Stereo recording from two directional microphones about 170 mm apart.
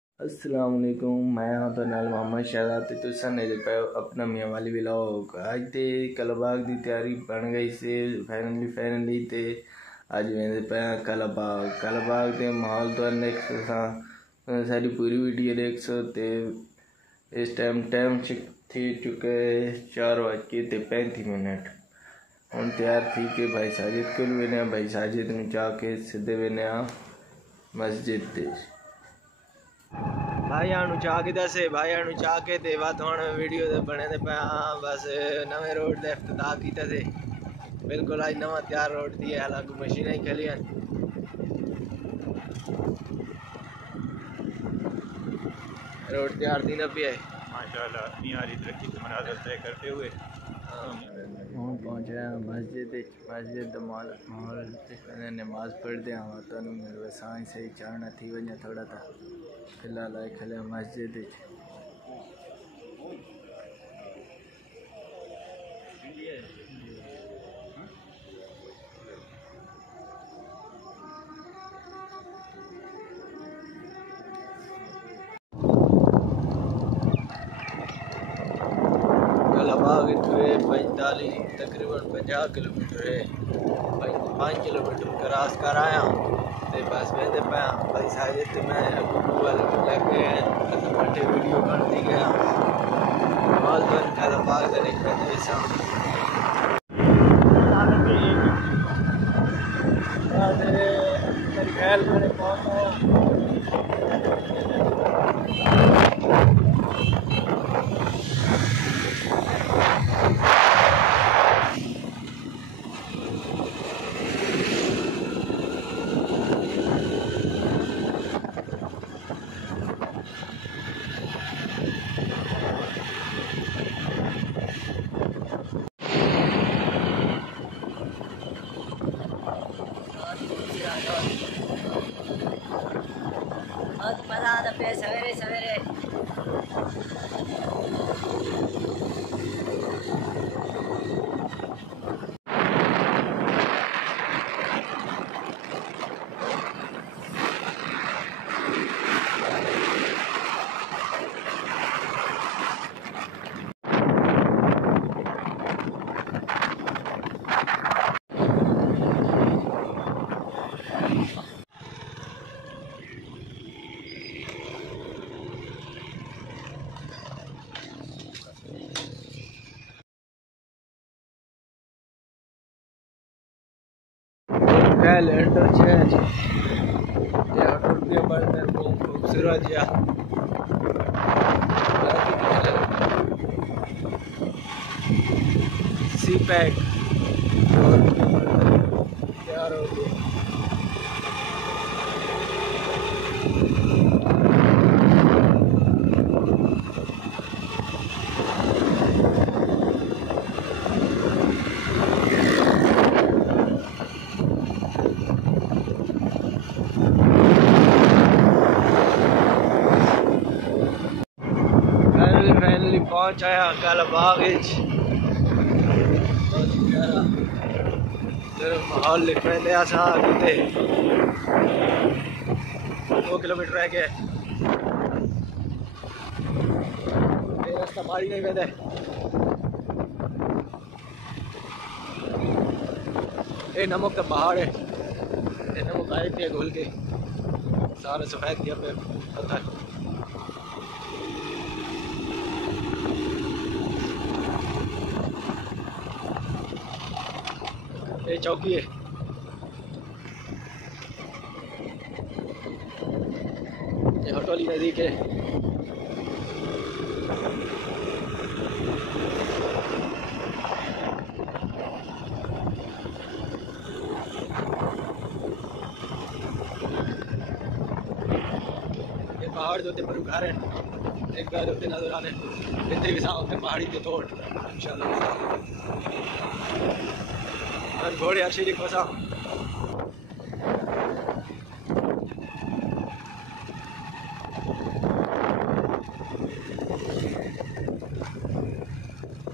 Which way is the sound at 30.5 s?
Centre (ahead or behind).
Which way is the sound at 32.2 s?
25° right (ahead or behind).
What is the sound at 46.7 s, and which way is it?
Speech, 5° left (ahead or behind).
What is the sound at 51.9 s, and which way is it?
Speech, 5° left (ahead or behind).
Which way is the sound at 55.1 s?
5° left (ahead or behind).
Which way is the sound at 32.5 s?
5° right (ahead or behind).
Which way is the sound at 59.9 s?
20° left (ahead or behind).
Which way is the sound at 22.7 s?
15° left (ahead or behind).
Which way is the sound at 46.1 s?
15° left (ahead or behind).